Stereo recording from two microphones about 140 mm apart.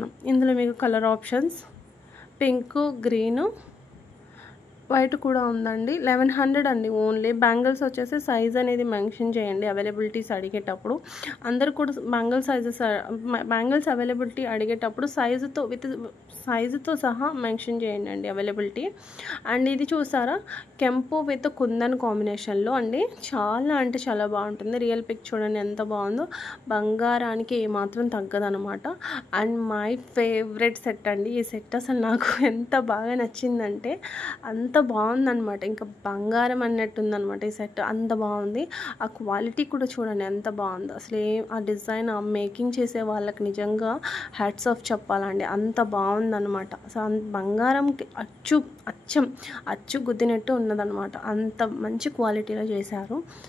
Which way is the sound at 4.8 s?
20° left (ahead or behind).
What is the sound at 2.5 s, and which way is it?
Speech, 5° left (ahead or behind).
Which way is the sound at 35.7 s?
Centre (ahead or behind).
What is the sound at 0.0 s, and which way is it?
A woman's voice, 10° left (ahead or behind).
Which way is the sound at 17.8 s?
10° left (ahead or behind).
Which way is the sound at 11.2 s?
10° left (ahead or behind).